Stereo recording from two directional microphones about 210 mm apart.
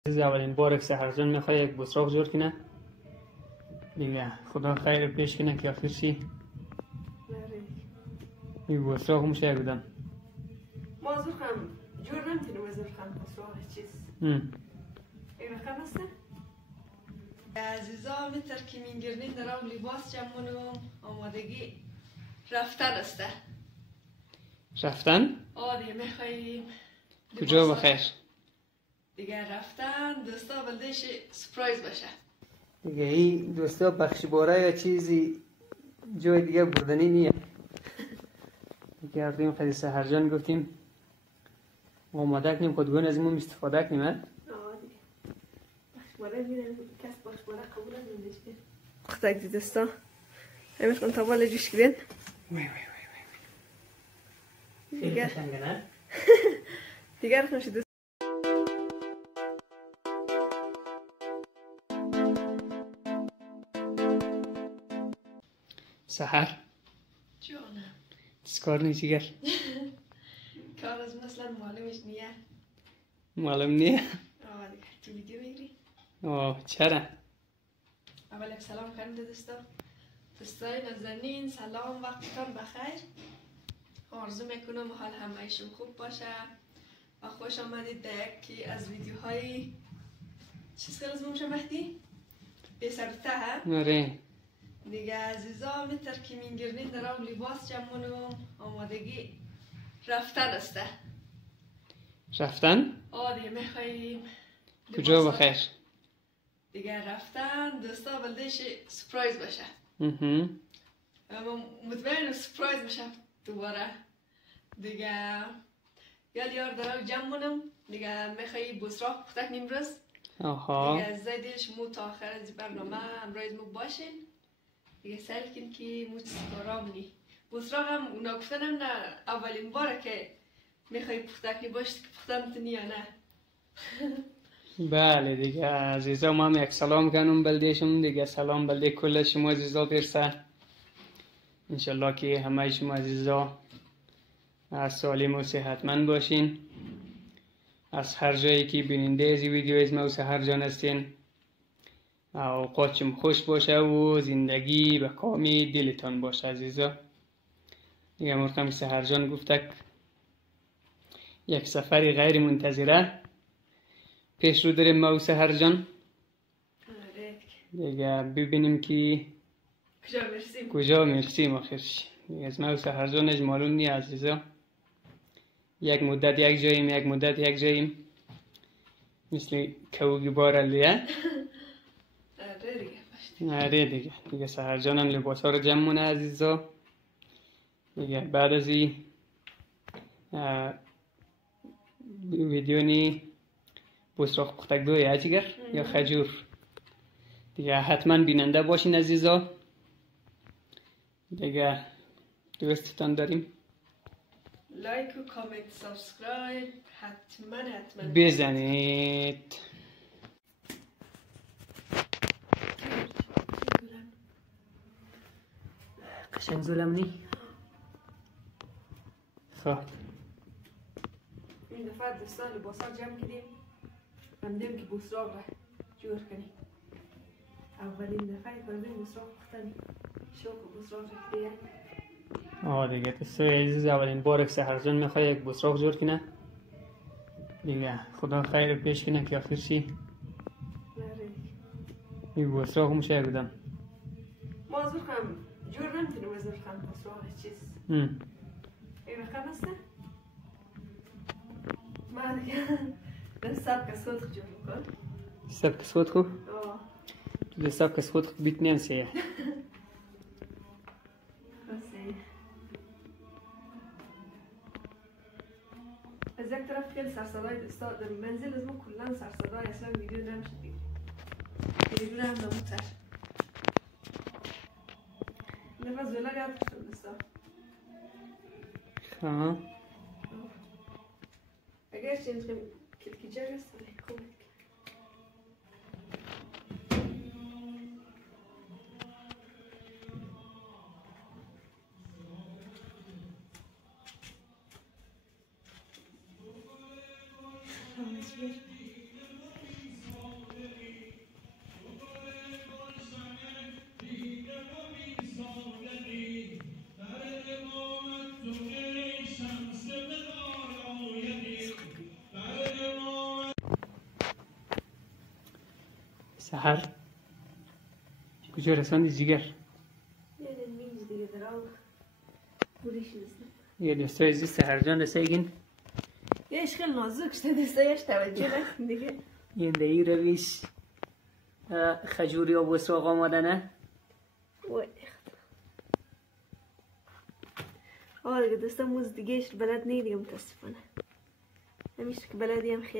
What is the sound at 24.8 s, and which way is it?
Speech, 15° right (ahead or behind).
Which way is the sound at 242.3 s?
20° right (ahead or behind).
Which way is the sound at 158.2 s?
20° right (ahead or behind).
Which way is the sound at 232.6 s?
20° right (ahead or behind).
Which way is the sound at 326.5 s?
15° right (ahead or behind).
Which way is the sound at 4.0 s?
20° right (ahead or behind).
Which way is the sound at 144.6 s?
20° right (ahead or behind).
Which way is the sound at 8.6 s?
20° right (ahead or behind).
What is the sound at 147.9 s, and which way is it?
Speech, 20° right (ahead or behind).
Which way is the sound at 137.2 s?
20° right (ahead or behind).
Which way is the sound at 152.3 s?
15° right (ahead or behind).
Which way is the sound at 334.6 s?
5° right (ahead or behind).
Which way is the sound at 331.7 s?
15° right (ahead or behind).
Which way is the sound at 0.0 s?
20° right (ahead or behind).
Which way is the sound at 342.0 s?
5° left (ahead or behind).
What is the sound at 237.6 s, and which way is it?
Speech, 20° right (ahead or behind).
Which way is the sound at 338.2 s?
5° left (ahead or behind).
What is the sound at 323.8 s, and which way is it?
A woman's voice, 20° right (ahead or behind).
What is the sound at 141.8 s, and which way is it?
Speech, 10° right (ahead or behind).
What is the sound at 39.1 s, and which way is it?
A man's voice, 10° right (ahead or behind).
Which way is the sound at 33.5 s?
10° right (ahead or behind).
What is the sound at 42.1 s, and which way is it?
A man's voice, 20° right (ahead or behind).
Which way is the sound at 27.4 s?
15° right (ahead or behind).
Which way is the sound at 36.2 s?
10° right (ahead or behind).